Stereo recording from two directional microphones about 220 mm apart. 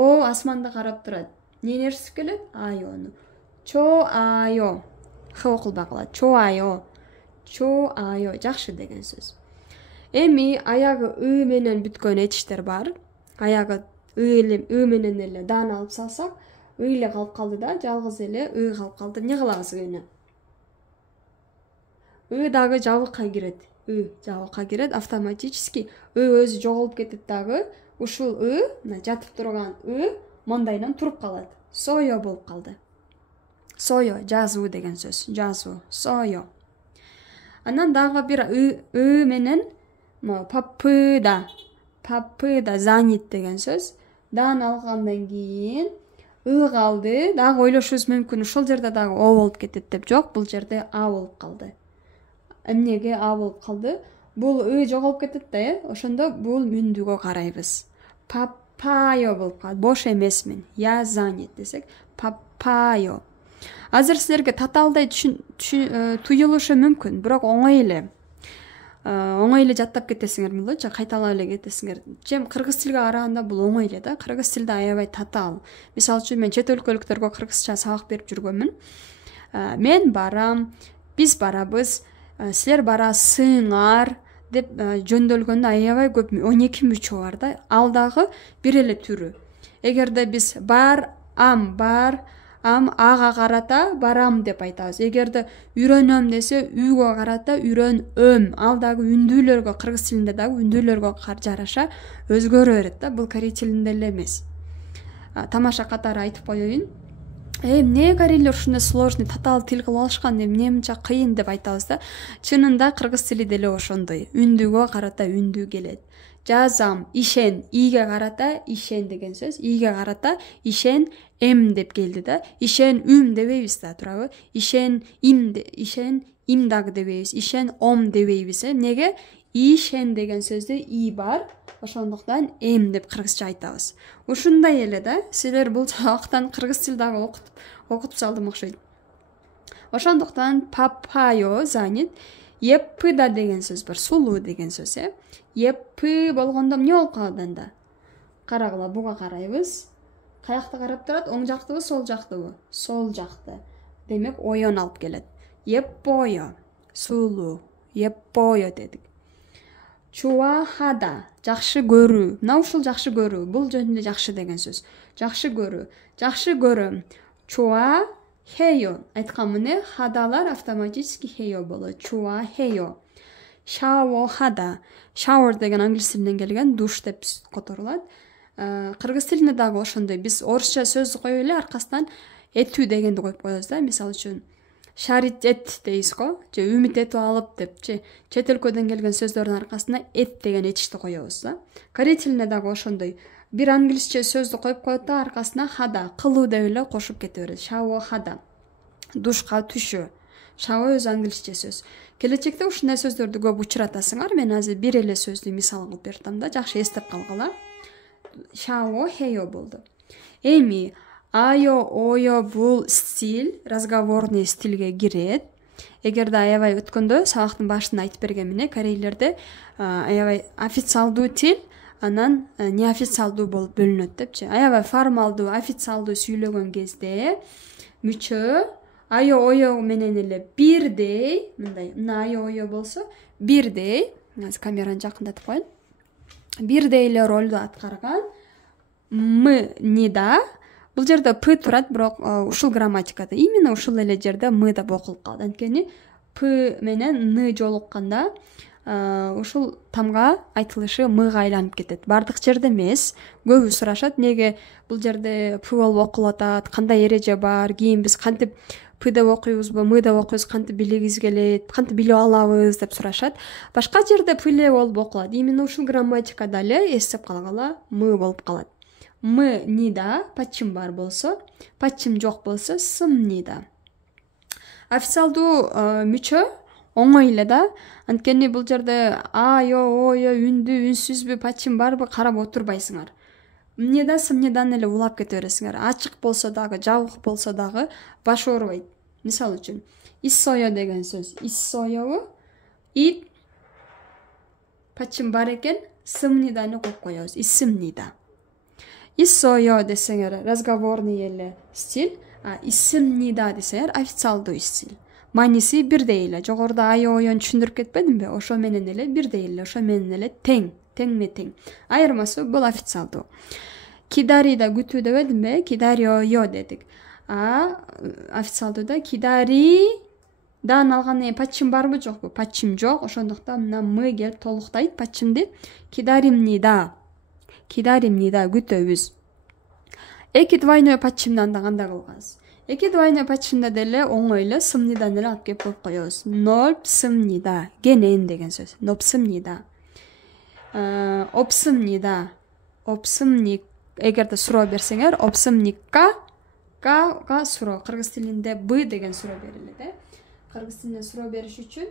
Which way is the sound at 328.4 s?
45° right (ahead or behind).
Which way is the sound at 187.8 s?
50° right (ahead or behind).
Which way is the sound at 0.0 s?
45° right (ahead or behind).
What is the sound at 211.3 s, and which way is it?
Speech, 50° right (ahead or behind).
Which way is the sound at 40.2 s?
35° right (ahead or behind).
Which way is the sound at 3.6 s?
40° right (ahead or behind).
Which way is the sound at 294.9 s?
55° right (ahead or behind).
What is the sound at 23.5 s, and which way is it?
A woman's voice, 50° right (ahead or behind).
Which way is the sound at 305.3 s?
55° right (ahead or behind).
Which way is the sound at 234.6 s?
40° right (ahead or behind).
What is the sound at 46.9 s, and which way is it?
A woman's voice, 40° right (ahead or behind).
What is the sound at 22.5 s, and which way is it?
Speech, 50° right (ahead or behind).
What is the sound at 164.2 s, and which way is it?
Speech, 55° right (ahead or behind).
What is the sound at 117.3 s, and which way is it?
A woman's voice, 55° right (ahead or behind).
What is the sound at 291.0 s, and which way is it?
Speech, 25° right (ahead or behind).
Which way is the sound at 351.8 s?
30° right (ahead or behind).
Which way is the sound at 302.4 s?
50° right (ahead or behind).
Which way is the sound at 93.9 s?
45° right (ahead or behind).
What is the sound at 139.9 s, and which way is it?
A woman's voice, 50° right (ahead or behind).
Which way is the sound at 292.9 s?
55° right (ahead or behind).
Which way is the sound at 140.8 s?
55° right (ahead or behind).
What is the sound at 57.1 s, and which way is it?
A woman's voice, 50° right (ahead or behind).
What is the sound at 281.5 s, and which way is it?
A woman's voice, 55° right (ahead or behind).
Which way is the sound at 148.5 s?
40° right (ahead or behind).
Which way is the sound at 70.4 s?
55° right (ahead or behind).